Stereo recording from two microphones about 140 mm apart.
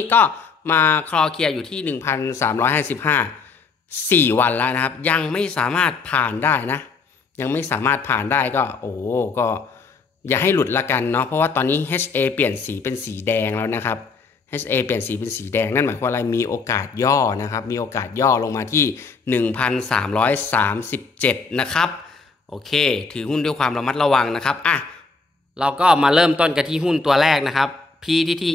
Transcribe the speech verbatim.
ก็มาคลอเคลียร์อยู่ที่ หนึ่งพันสามร้อยห้าสิบห้า สี่วันแล้วนะครับยังไม่สามารถผ่านได้นะยังไม่สามารถผ่านได้ก็โอ้ก็อย่าให้หลุดละกันเนาะเพราะว่าตอนนี้ เอช เอ เปลี่ยนสีเป็นสีแดงแล้วนะครับ เอช เอ เปลี่ยนสีเป็นสีแดงนั่นหมายความว่าอะไรมีโอกาสย่อนะครับมีโอกาสย่อลงมาที่ หนึ่งพันสามร้อยสามสิบเจ็ด นะครับโอเคถือหุ้นด้วยความระมัดระวังนะครับอ่ะเราก็มาเริ่มต้นกันที่หุ้นตัวแรกนะครับ พี ที ที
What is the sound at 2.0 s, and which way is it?
Speech, 20° left (ahead or behind).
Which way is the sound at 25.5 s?
5° right (ahead or behind).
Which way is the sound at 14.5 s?
15° left (ahead or behind).